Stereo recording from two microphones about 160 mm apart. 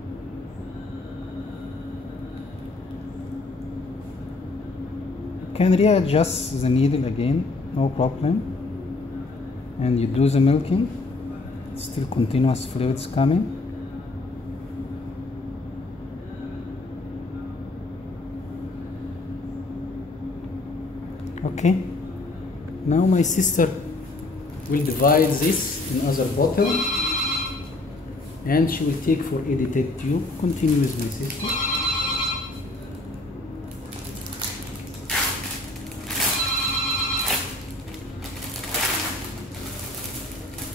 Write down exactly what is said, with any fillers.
Can readjust the needle again, no problem. And you do the milking, still continuous fluids coming. Okay, now my sister will divide this in other bottle and she will take for edited tube. Continue with my sister.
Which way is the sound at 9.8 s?
40° left (ahead or behind).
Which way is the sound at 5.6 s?
40° left (ahead or behind).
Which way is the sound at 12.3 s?
35° left (ahead or behind).